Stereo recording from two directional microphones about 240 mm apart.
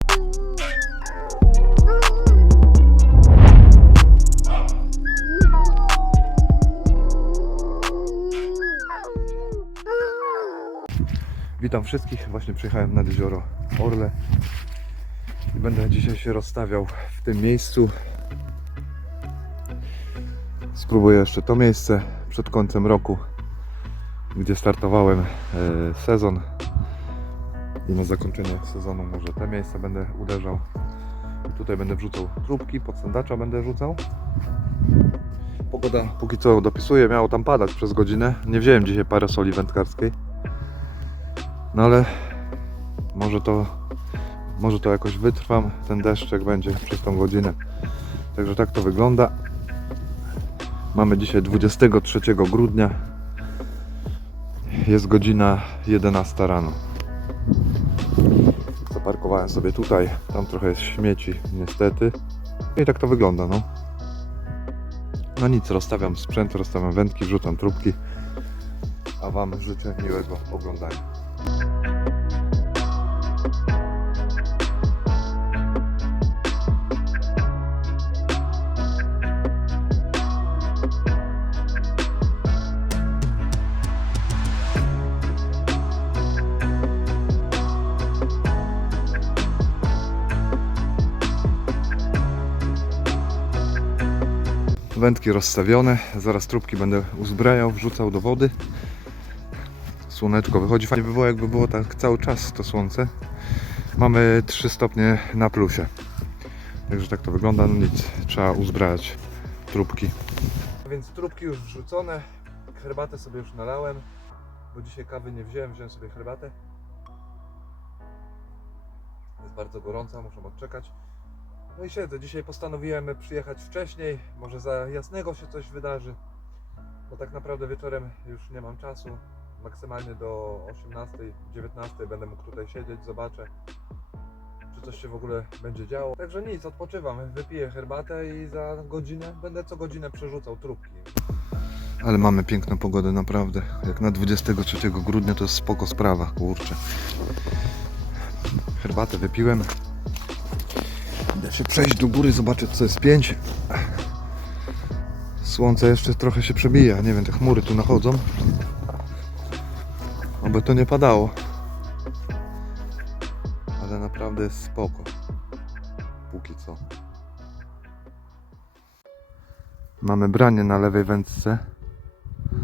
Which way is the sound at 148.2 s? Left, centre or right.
Centre.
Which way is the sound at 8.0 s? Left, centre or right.
Centre.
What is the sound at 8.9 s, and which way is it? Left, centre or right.
Music, centre.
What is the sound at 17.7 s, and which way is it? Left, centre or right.
Speech, left.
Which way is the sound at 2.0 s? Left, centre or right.
Centre.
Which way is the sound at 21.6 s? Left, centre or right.
Centre.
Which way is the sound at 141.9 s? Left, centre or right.
Centre.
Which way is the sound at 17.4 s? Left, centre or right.
Left.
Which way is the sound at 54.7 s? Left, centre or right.
Centre.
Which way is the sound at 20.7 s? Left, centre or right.
Centre.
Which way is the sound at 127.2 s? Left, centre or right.
Centre.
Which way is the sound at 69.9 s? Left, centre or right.
Centre.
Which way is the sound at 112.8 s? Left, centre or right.
Centre.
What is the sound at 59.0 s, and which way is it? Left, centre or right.
Speech, centre.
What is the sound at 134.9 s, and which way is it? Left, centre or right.
Speech, centre.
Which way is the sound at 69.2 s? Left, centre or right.
Centre.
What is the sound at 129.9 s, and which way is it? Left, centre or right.
Speech, centre.